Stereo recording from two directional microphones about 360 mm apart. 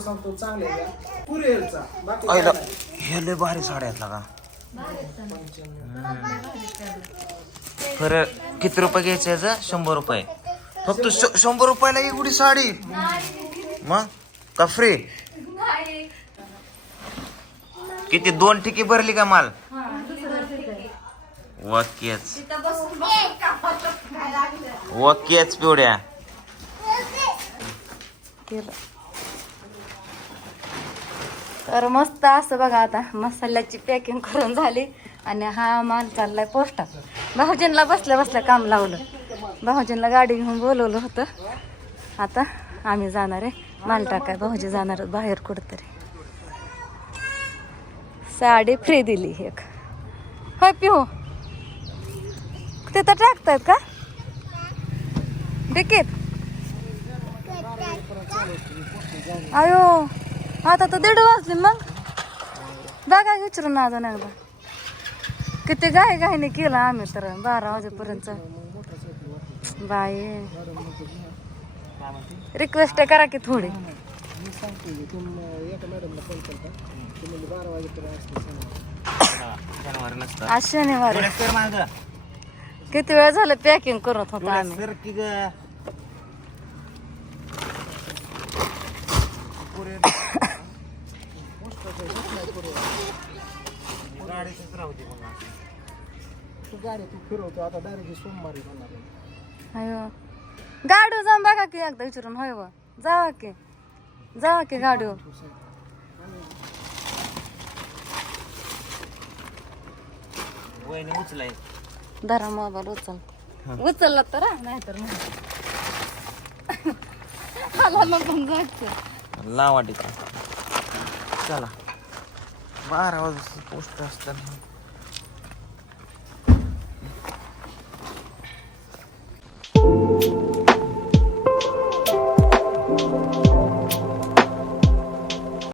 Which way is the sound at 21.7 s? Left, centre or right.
Centre.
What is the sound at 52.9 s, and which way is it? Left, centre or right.
Speech, centre.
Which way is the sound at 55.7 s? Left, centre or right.
Centre.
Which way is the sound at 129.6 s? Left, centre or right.
Centre.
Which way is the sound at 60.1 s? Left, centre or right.
Right.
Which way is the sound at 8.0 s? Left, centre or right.
Centre.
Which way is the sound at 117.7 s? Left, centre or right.
Centre.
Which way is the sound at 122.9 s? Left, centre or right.
Centre.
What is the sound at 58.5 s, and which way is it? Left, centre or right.
Vehicle, right.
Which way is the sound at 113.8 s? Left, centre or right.
Right.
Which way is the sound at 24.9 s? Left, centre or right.
Centre.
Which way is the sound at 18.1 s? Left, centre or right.
Centre.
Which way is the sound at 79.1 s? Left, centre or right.
Centre.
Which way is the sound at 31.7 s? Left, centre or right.
Centre.